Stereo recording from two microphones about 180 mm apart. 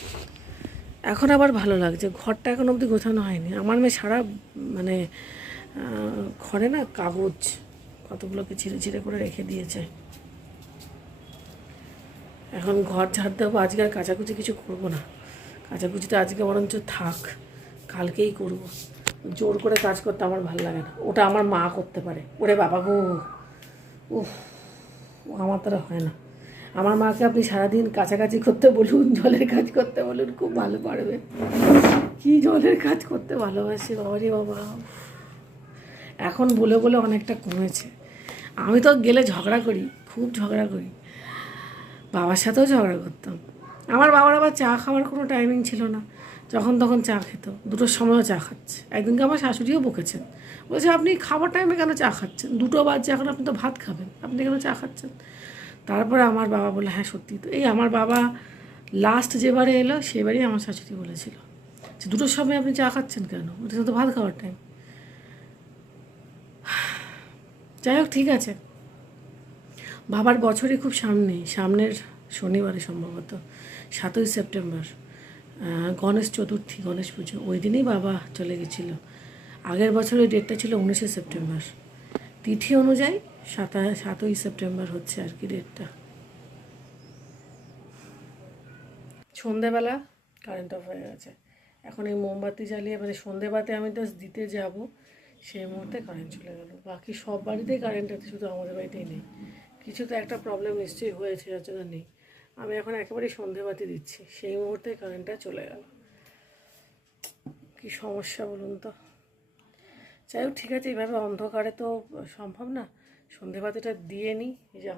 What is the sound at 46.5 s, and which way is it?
Speech, 10° right (ahead or behind).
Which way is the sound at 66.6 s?
10° right (ahead or behind).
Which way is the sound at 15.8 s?
10° right (ahead or behind).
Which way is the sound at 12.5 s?
10° right (ahead or behind).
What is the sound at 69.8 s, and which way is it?
Speech, 10° right (ahead or behind).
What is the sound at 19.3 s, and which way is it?
Speech, 20° right (ahead or behind).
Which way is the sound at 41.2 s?
Centre (ahead or behind).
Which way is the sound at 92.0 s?
5° right (ahead or behind).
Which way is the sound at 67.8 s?
10° right (ahead or behind).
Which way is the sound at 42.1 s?
10° right (ahead or behind).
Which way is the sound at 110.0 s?
15° right (ahead or behind).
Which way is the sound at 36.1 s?
10° right (ahead or behind).